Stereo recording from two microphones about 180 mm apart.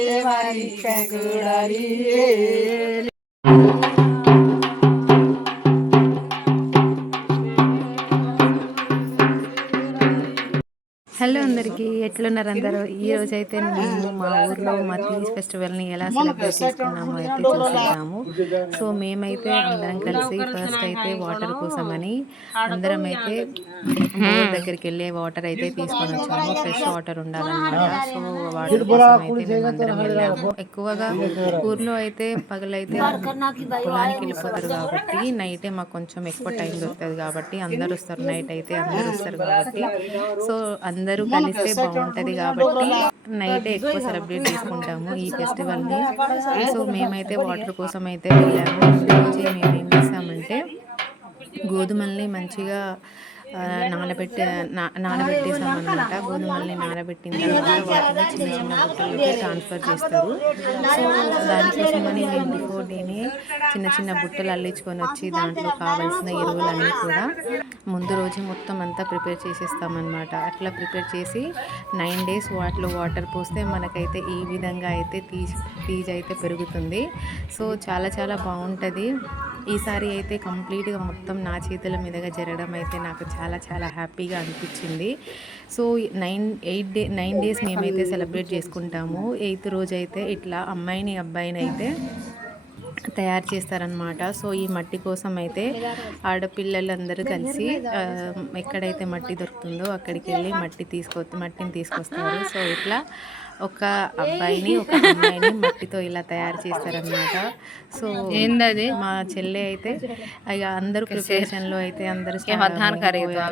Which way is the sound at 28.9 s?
60° right (ahead or behind).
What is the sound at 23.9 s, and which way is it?
Music, 10° left (ahead or behind).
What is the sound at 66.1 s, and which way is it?
A woman's voice, centre (ahead or behind).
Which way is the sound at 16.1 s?
5° left (ahead or behind).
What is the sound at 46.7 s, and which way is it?
A woman's voice, centre (ahead or behind).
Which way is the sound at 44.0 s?
5° right (ahead or behind).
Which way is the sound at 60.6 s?
60° left (ahead or behind).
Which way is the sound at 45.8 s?
40° left (ahead or behind).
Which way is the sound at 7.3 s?
25° left (ahead or behind).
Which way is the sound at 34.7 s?
40° left (ahead or behind).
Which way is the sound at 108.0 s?
5° right (ahead or behind).